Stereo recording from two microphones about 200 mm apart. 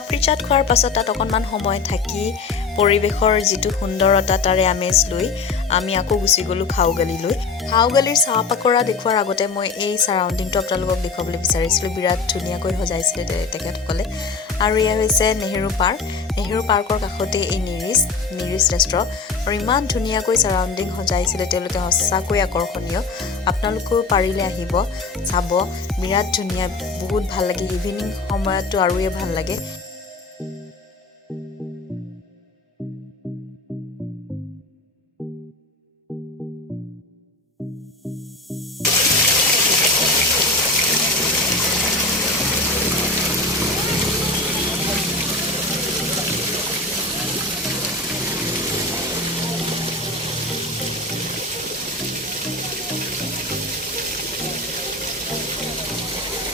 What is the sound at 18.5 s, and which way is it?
Speech, 20° left (ahead or behind).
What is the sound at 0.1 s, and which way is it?
Speech, 30° left (ahead or behind).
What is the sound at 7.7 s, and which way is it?
Speech, 20° left (ahead or behind).